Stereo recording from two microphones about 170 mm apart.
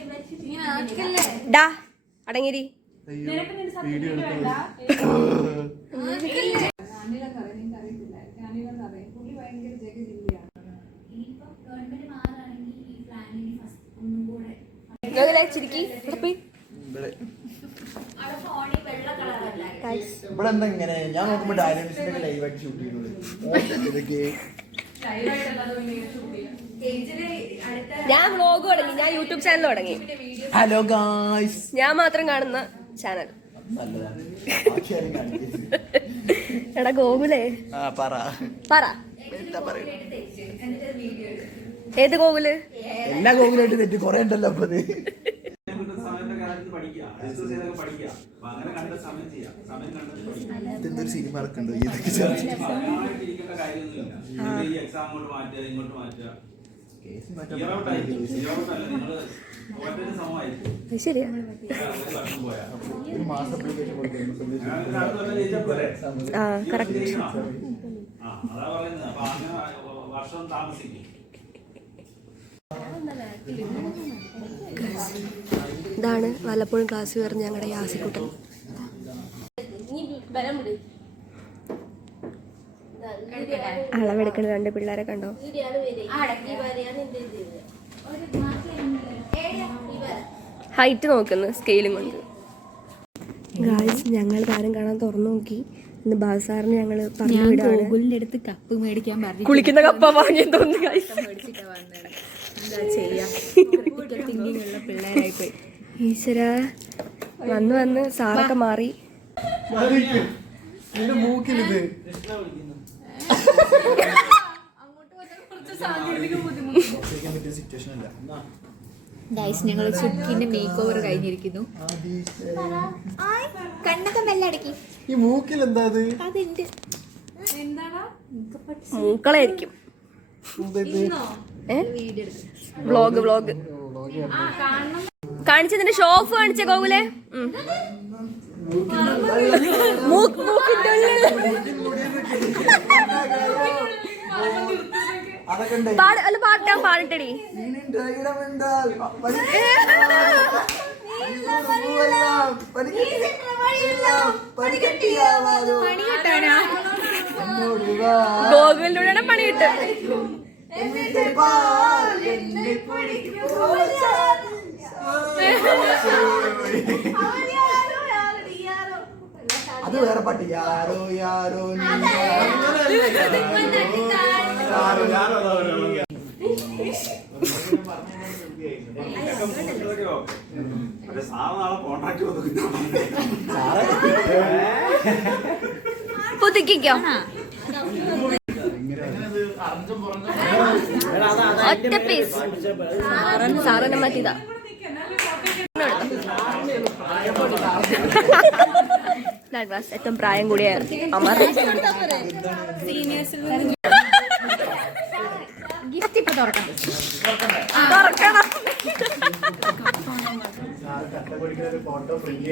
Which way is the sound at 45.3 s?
Centre (ahead or behind).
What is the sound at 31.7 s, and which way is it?
A woman's voice, centre (ahead or behind).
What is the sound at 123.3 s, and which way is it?
A woman's voice, 60° right (ahead or behind).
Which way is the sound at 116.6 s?
Centre (ahead or behind).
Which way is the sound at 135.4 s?
5° left (ahead or behind).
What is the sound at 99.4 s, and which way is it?
A woman's voice, 10° right (ahead or behind).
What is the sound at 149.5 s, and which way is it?
Speech, 65° left (ahead or behind).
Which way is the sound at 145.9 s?
15° right (ahead or behind).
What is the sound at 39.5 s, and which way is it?
A woman's voice, centre (ahead or behind).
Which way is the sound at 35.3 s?
10° right (ahead or behind).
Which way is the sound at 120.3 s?
55° right (ahead or behind).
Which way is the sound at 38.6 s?
20° right (ahead or behind).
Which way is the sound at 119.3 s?
35° right (ahead or behind).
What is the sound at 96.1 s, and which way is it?
A woman's voice, 15° right (ahead or behind).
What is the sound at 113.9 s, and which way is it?
Speech, centre (ahead or behind).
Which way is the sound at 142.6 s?
20° right (ahead or behind).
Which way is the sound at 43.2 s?
55° left (ahead or behind).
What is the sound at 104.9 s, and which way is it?
A woman's voice, 40° left (ahead or behind).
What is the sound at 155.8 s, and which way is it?
A woman's voice, 65° left (ahead or behind).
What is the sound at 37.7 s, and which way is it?
A woman's voice, centre (ahead or behind).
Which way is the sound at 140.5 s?
35° right (ahead or behind).